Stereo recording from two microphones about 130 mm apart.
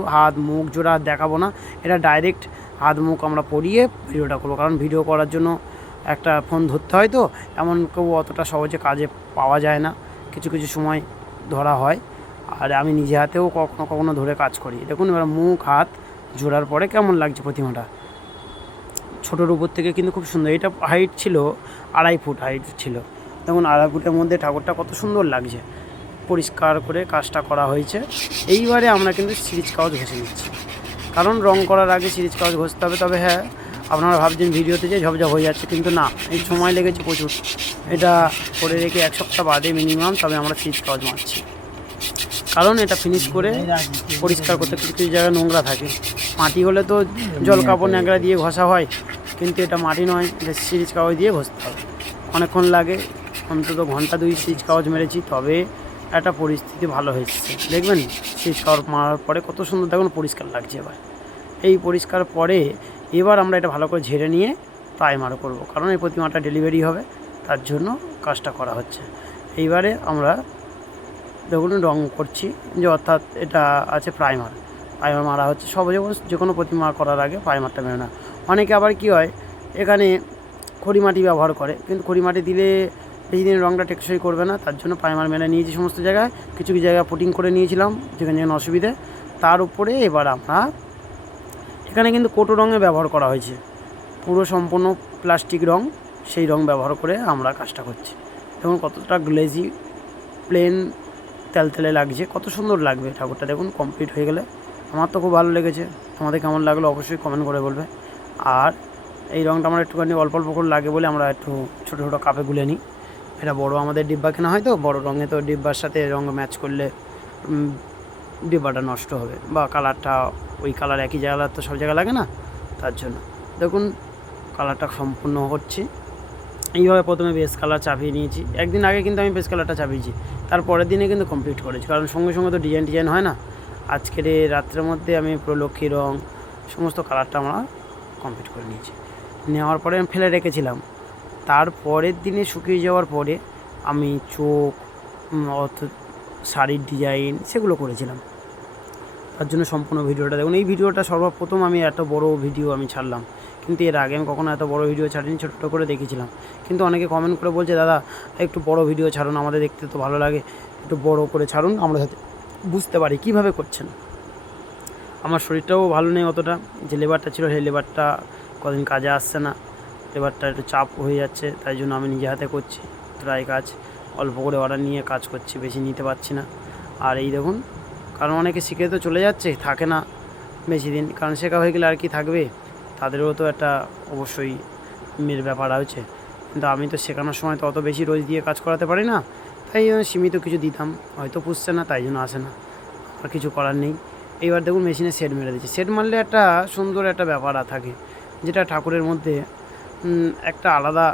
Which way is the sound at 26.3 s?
5° left (ahead or behind).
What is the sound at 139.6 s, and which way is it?
Speech, 15° left (ahead or behind).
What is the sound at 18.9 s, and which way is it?
Speech, 10° left (ahead or behind).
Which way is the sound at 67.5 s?
10° left (ahead or behind).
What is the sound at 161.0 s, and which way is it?
Speech, 20° left (ahead or behind).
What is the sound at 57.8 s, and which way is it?
Sanding, 5° left (ahead or behind).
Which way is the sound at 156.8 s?
10° left (ahead or behind).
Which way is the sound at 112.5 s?
5° left (ahead or behind).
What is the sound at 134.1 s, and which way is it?
Speech, 10° left (ahead or behind).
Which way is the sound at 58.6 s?
10° left (ahead or behind).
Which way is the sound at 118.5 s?
10° left (ahead or behind).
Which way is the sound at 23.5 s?
15° left (ahead or behind).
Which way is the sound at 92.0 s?
15° left (ahead or behind).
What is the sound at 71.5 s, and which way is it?
A man's voice, 10° left (ahead or behind).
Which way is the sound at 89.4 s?
15° left (ahead or behind).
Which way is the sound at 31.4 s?
15° left (ahead or behind).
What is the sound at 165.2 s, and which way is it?
Speech, 10° left (ahead or behind).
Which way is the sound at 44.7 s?
10° left (ahead or behind).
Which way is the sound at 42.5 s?
5° left (ahead or behind).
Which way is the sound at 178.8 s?
5° left (ahead or behind).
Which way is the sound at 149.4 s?
20° left (ahead or behind).